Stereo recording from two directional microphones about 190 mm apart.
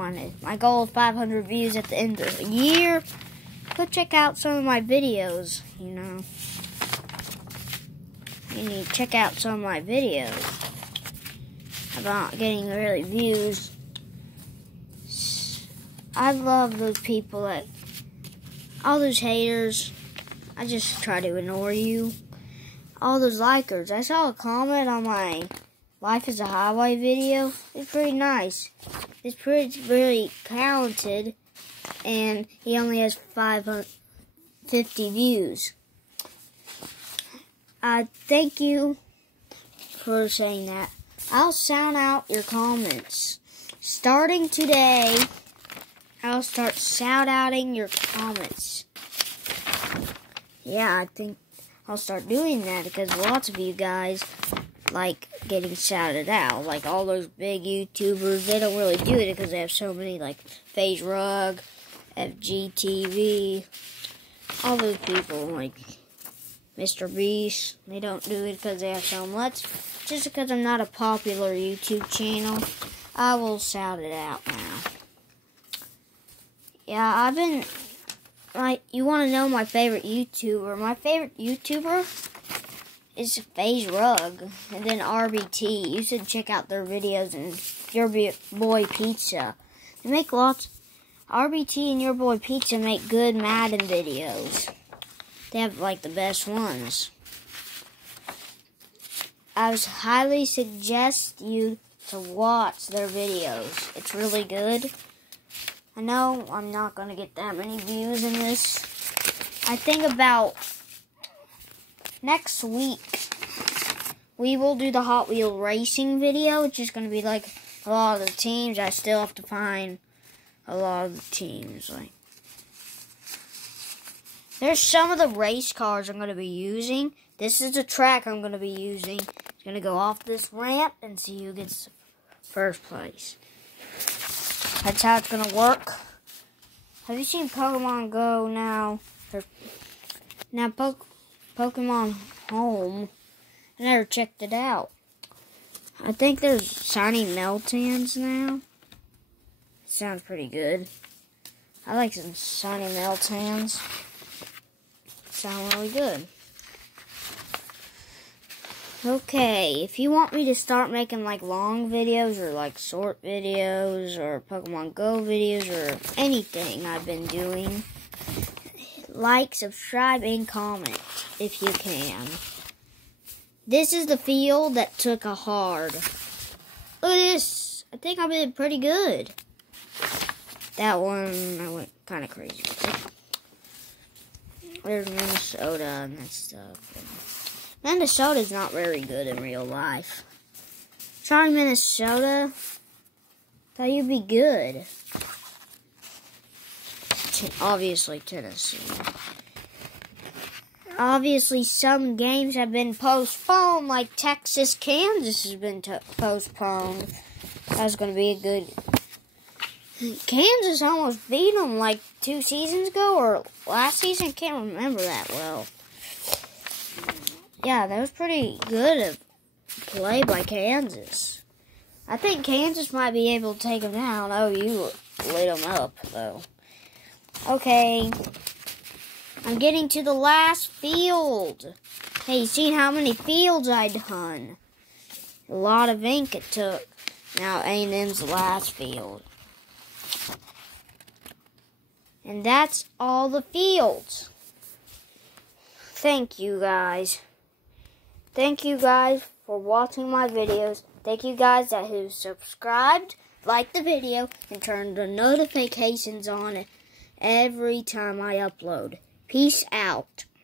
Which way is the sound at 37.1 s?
5° left (ahead or behind).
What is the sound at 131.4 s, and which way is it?
Speech, centre (ahead or behind).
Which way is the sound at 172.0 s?
15° left (ahead or behind).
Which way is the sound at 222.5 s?
5° left (ahead or behind).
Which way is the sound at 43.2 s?
20° left (ahead or behind).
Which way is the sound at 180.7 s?
Centre (ahead or behind).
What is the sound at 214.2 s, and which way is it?
Speech, centre (ahead or behind).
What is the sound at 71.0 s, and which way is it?
Speech, centre (ahead or behind).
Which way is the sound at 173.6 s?
Centre (ahead or behind).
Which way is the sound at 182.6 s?
20° right (ahead or behind).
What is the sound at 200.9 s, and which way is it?
Speech, centre (ahead or behind).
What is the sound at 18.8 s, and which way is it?
A woman's voice, centre (ahead or behind).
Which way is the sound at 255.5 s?
15° left (ahead or behind).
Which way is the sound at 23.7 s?
15° left (ahead or behind).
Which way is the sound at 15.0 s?
5° left (ahead or behind).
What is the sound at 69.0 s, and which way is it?
Speech, 25° right (ahead or behind).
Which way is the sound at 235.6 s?
10° left (ahead or behind).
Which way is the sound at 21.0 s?
5° left (ahead or behind).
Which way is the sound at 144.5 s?
15° left (ahead or behind).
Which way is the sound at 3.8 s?
10° left (ahead or behind).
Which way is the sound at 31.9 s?
Centre (ahead or behind).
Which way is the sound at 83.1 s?
Centre (ahead or behind).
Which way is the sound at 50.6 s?
15° left (ahead or behind).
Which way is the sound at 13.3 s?
15° left (ahead or behind).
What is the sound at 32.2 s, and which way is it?
Speech, 10° left (ahead or behind).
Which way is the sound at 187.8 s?
5° left (ahead or behind).